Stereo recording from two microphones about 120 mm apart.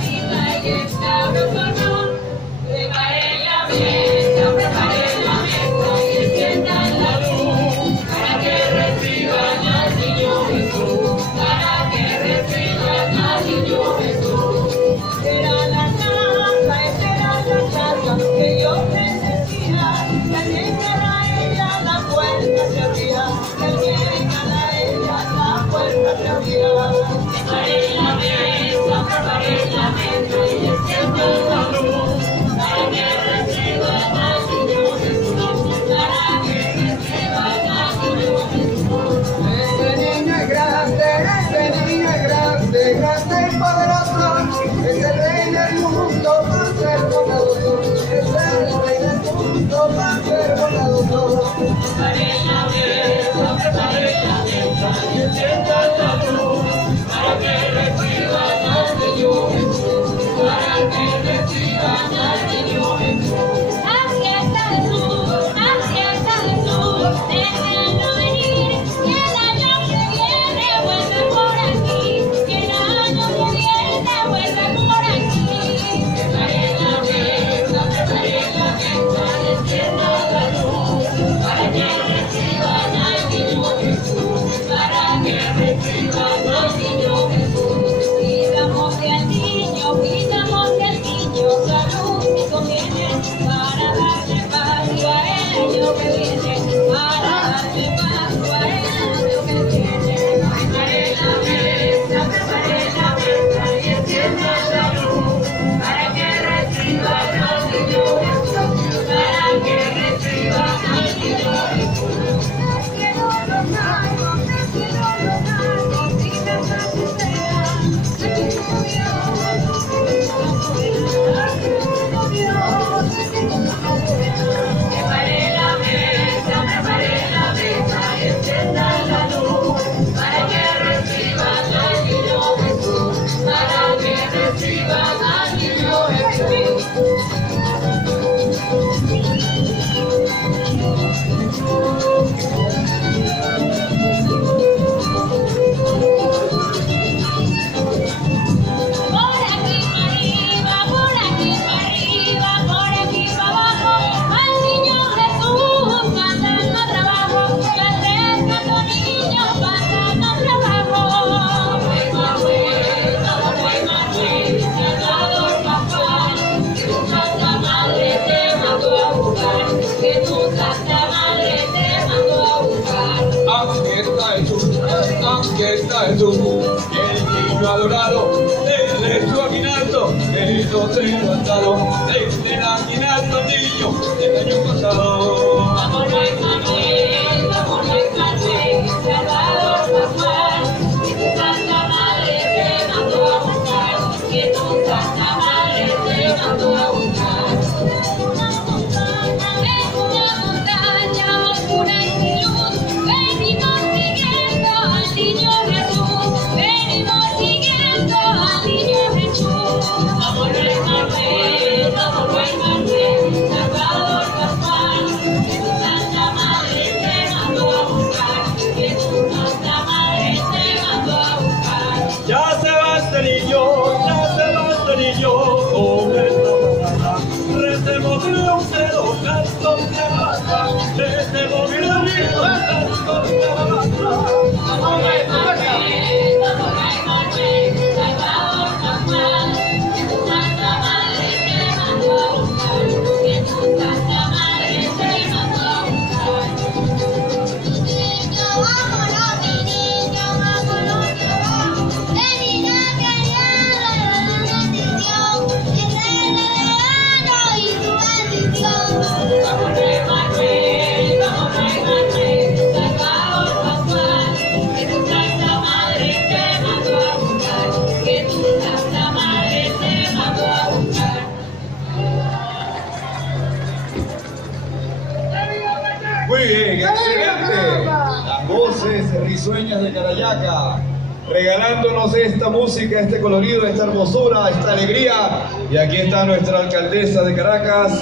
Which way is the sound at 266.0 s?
60° right (ahead or behind).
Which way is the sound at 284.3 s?
35° right (ahead or behind).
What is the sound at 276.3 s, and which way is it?
Music, 30° right (ahead or behind).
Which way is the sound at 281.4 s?
90° right.